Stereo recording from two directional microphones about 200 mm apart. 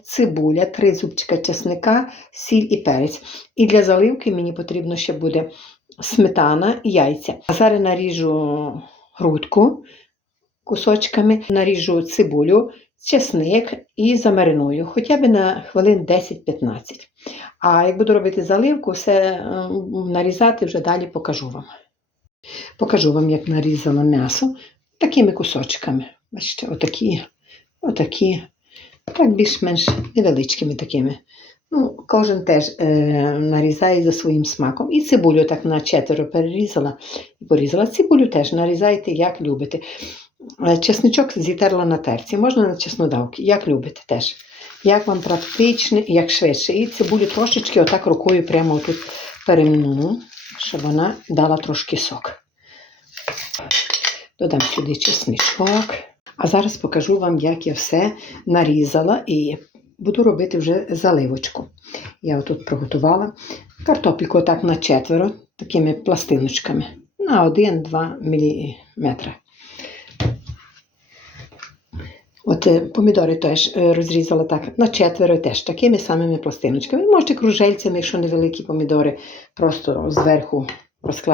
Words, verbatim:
цибуля, три зубчика чесника, сіль і перець. І для заливки мені потрібно ще буде сметана і яйця. Зараз наріжу грудку кусочками, наріжу цибулю, чесник і замариную, хоча б на хвилин десять-п'ятнадцять. А як буду робити заливку, все нарізати вже далі покажу вам. Покажу вам, як нарізала м'ясо такими кусочками. Бачите, отакі, отакі, так більш-менш невеличкими такими. Ну, кожен теж е, нарізає за своїм смаком. І цибулю так на четверо перерізала і порізала. Цибулю теж нарізайте, як любите. Чесничок зітерла на терці, можна на чеснодавки, як любите теж. Як вам практично і як швидше. І цибулю трошечки отак рукою прямо тут перемну, щоб вона дала трошки сок. Додам сюди чесничок. А зараз покажу вам, як я все нарізала і буду робити вже заливочку. Я отут приготувала картопельку отак на четверо, такими пластиночками, на один-два міліметри. От помідори теж розрізала так на четверо, теж такими самими пластиночками. Можете кружельцями, якщо невеликі помідори, просто зверху розкладати.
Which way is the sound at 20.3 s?
30° left (ahead or behind).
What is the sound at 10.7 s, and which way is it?
Speech, 35° left (ahead or behind).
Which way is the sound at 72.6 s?
30° left (ahead or behind).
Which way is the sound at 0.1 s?
35° left (ahead or behind).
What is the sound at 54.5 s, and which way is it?
Speech, 30° left (ahead or behind).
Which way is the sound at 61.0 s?
40° left (ahead or behind).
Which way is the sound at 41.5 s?
30° left (ahead or behind).